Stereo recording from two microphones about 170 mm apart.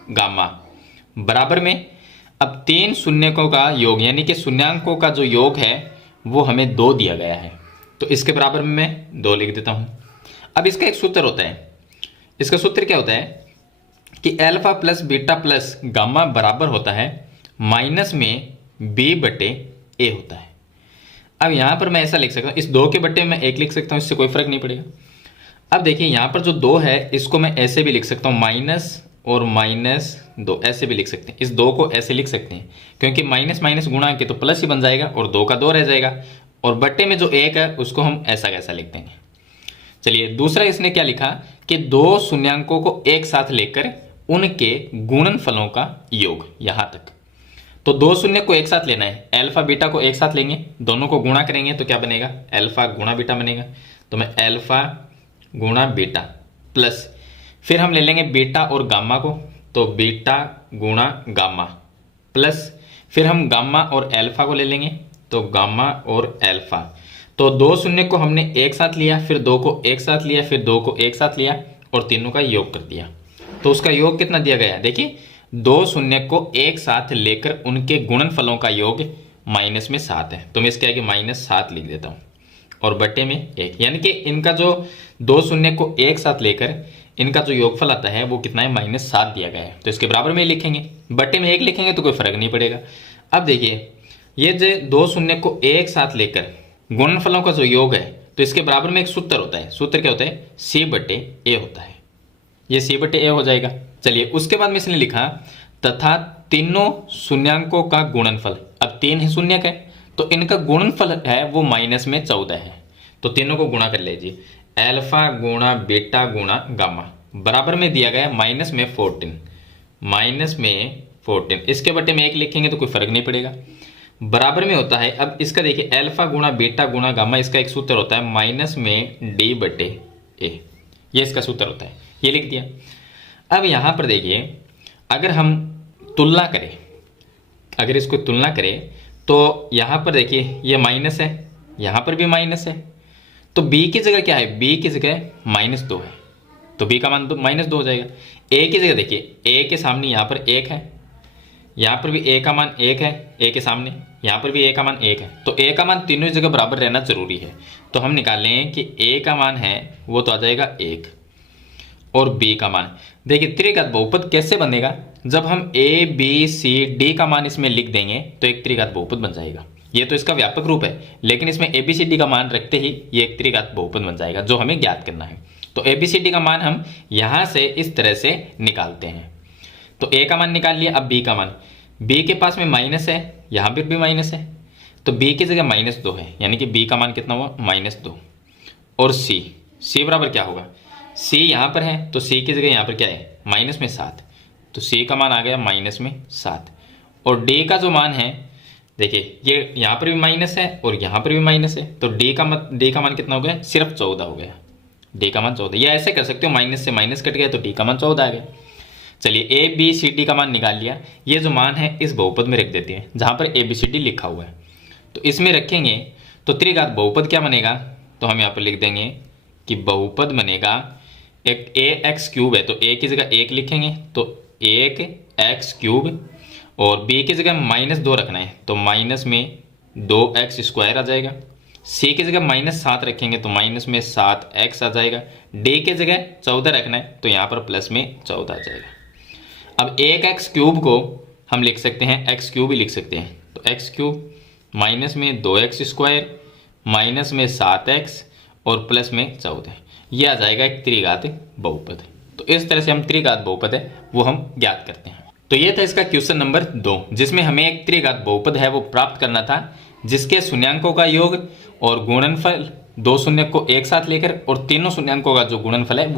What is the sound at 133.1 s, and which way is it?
Speech, 40° left (ahead or behind).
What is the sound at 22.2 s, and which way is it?
Speech, 45° left (ahead or behind).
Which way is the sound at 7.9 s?
50° left (ahead or behind).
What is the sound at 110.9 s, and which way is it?
Speech, 35° left (ahead or behind).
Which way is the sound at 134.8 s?
40° left (ahead or behind).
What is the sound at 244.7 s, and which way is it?
Speech, 30° left (ahead or behind).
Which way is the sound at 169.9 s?
45° left (ahead or behind).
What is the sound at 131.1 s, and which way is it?
Speech, 30° left (ahead or behind).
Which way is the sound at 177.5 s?
40° left (ahead or behind).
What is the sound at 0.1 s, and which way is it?
Speech, 50° left (ahead or behind).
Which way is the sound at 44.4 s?
40° left (ahead or behind).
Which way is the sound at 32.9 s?
45° left (ahead or behind).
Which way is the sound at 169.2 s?
30° left (ahead or behind).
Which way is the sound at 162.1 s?
40° left (ahead or behind).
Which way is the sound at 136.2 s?
35° left (ahead or behind).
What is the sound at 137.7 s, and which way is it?
A man's voice, 45° left (ahead or behind).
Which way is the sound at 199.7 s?
45° left (ahead or behind).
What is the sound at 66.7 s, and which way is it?
Speech, 45° left (ahead or behind).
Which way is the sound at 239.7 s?
35° left (ahead or behind).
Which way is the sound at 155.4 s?
40° left (ahead or behind).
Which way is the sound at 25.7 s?
45° left (ahead or behind).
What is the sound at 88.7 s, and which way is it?
Speech, 35° left (ahead or behind).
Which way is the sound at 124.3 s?
40° left (ahead or behind).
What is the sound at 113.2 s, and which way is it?
Speech, 45° left (ahead or behind).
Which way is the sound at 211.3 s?
50° left (ahead or behind).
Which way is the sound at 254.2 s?
45° left (ahead or behind).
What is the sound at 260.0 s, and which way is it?
Speech, 40° left (ahead or behind).